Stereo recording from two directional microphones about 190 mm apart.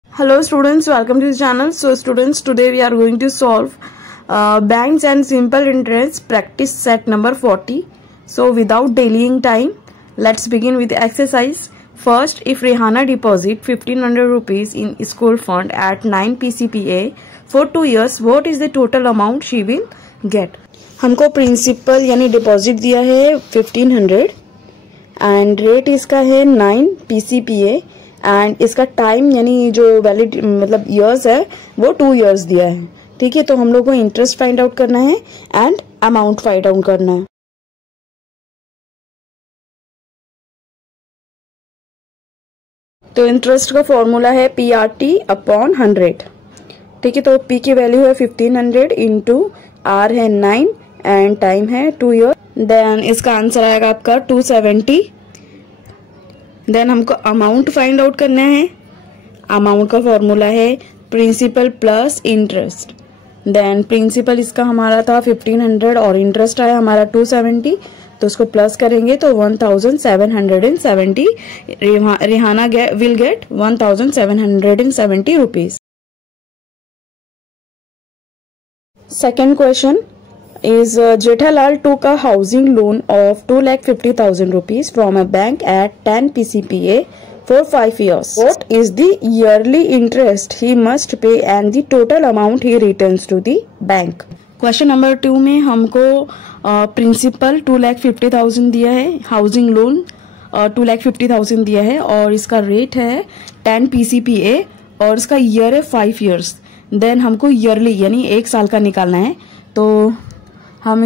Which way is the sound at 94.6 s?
40° left (ahead or behind).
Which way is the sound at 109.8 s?
20° left (ahead or behind).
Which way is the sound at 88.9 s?
20° left (ahead or behind).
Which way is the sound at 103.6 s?
40° left (ahead or behind).